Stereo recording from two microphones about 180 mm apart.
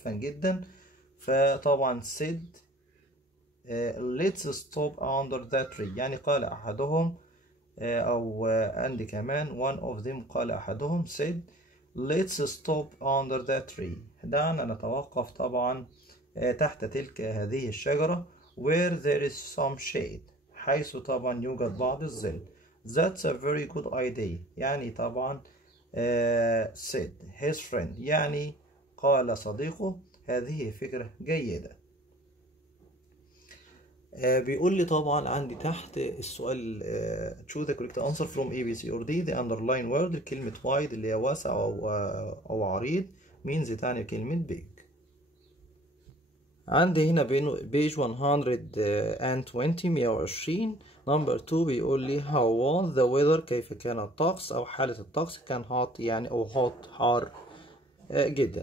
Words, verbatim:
جدا. فطبعا said let's stop under that tree، يعني قال أحدهم أو and كمان one of them قال أحدهم said let's stop under that tree، دعنا نتوقف طبعا تحت تلك هذه الشجرة where there is some shade، حيث طبعا يوجد بعض الظل. That's a very good idea، يعني طبعا uh, said his friend، يعني قال صديقه هذه فكرة جيدة. uh, بيقول لي طبعا عندي تحت السؤال uh, choose the correct answer from A, B, C or D. the underline word كلمة wide اللي هي واسع أو, أو عريض means تعني كلمة big. عندي هنا page one twenty مية وعشرين number two بيقول لي how was the weather، كيف كان الطقس أو حالة الطقس. كان hot يعني أو hot حار جدا.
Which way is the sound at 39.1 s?
45° left (ahead or behind).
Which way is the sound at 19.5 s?
50° left (ahead or behind).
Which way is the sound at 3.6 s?
45° left (ahead or behind).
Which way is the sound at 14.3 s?
55° left (ahead or behind).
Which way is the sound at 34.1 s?
55° left (ahead or behind).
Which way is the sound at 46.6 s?
30° left (ahead or behind).